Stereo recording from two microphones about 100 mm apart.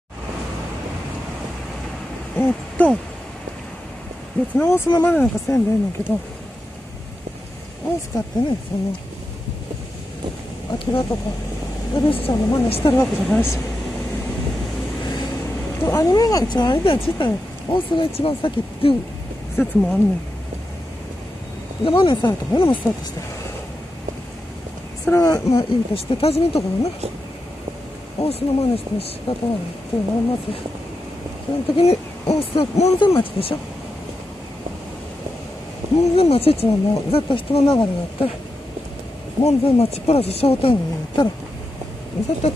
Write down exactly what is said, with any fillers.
えー、っと、別の大砂までなんかせんでええねんけど、大塚ってね、その、アキラとか、ウルスちゃんの真似してるわけじゃないし。アニメが一応アイデア自体、大須が一番先っていう説もあんねん。で、真似されたからね、もスタートして。それはまあいいとして、多治見とかのね、大須の真似しても仕方はないっていうのはまず、基本的に大須は門前町でしょ。門前町っていうのはもう絶対人の流れがあって、門前町プラス商店街にやったら、絶対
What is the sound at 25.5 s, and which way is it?
Speech, 70° left (ahead or behind).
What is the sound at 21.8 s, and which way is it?
Speech, 55° left (ahead or behind).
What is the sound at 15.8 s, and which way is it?
Speech, 35° left (ahead or behind).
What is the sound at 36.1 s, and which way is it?
Speech, 75° left (ahead or behind).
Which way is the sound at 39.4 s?
90° left.